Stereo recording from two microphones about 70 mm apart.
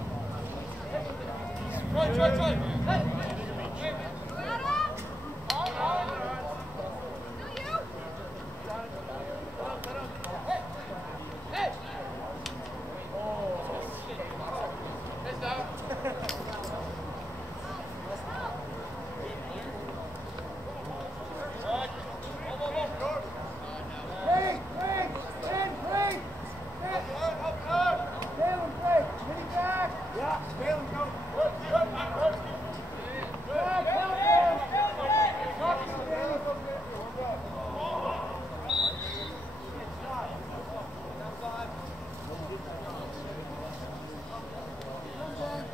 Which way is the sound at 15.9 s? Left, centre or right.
Right.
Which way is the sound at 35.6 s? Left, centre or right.
Centre.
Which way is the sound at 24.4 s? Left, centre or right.
Right.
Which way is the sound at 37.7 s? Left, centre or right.
Centre.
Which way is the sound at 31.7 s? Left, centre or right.
Centre.